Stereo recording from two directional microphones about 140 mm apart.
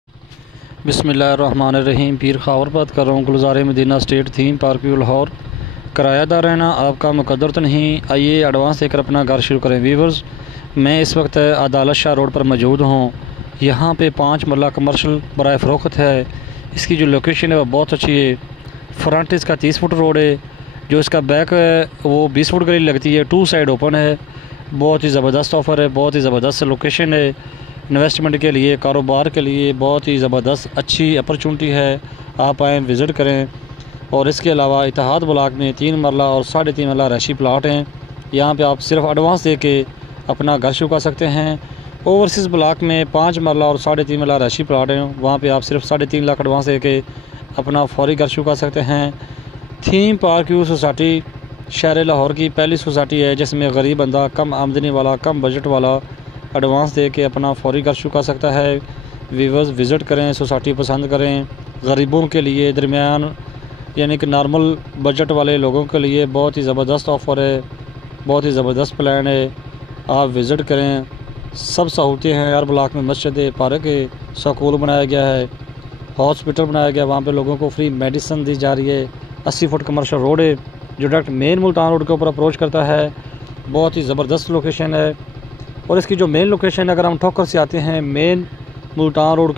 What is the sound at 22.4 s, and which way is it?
Speech, 80° left.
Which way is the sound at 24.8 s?
65° left (ahead or behind).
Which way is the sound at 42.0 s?
55° left (ahead or behind).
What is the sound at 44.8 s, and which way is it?
Speech, 45° left (ahead or behind).